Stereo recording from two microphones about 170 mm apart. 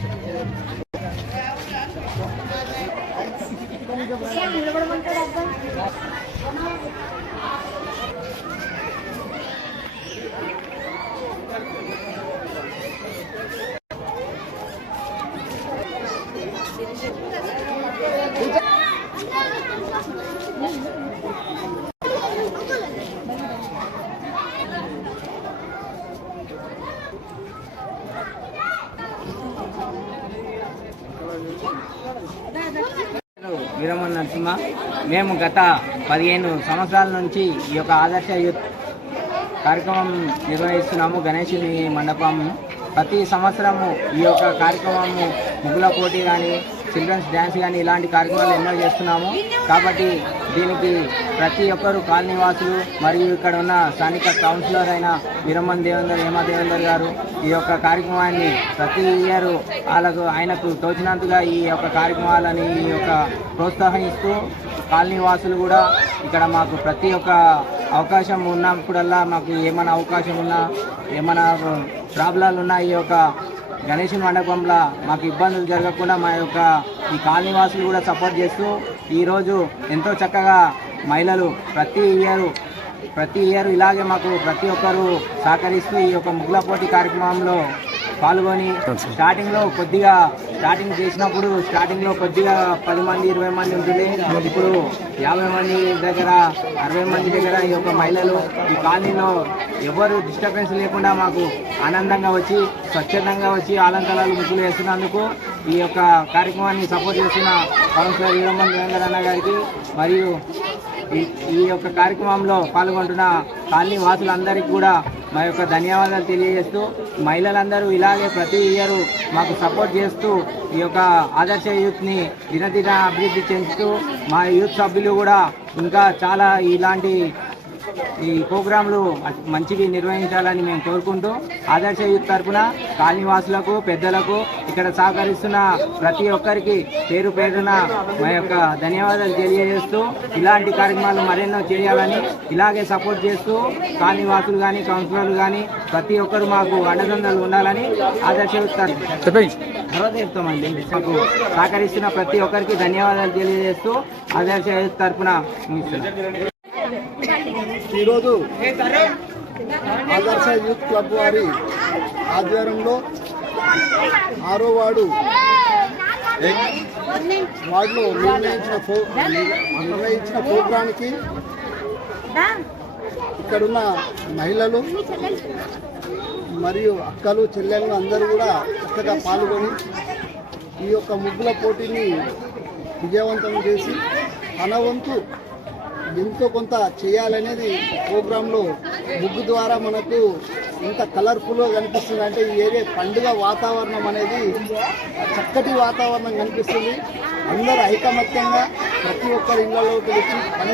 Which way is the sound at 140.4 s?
15° left (ahead or behind).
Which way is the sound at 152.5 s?
15° left (ahead or behind).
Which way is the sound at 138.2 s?
15° left (ahead or behind).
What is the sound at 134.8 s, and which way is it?
A man's voice, 15° left (ahead or behind).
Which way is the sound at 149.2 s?
5° right (ahead or behind).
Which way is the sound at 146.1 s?
15° left (ahead or behind).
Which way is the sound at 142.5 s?
15° left (ahead or behind).